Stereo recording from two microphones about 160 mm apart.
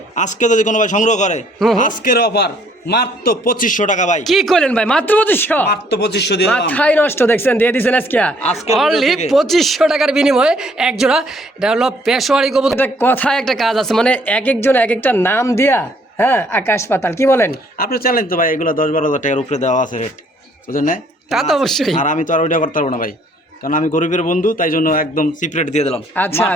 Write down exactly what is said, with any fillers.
আজকে যদি কোনো ভাই সংগ্রহ করে আজকের অফার মাত্র পঁচিশশো টাকা ভাই। কি করলেন ভাই? মাত্র পঁচিশশো মাত্র পঁচিশশো দিয়ে মাথায় নষ্ট দেখছেন দিয়ে দিচ্ছেন আজকে অনলি পঁচিশশো টাকার বিনিময়ে এক জোড়া। এটা হলো পেশোয়ারি কবুতর। একটা কথা একটা কাজ আছে, মানে এক একজন এক একটা নাম দিয়া, হ্যাঁ আকাশ পাতাল। কি বলেন আপনি? চালেন তো ভাই এগুলো দশ বারো হাজার টাকার উপরে দেওয়া আছে রেট, বুঝলেন না? তা তো অবশ্যই। আর আমি তো আর ওইটা করতে পারবো না ভাই, কারণ আমি গরিবের বন্ধু, তাই জন্য একদম সিপ্রেট দিয়ে দিলাম। আচ্ছা।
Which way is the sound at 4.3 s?
Centre (ahead or behind).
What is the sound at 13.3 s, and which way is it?
A woman's voice, 5° left (ahead or behind).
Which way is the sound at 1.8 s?
70° left (ahead or behind).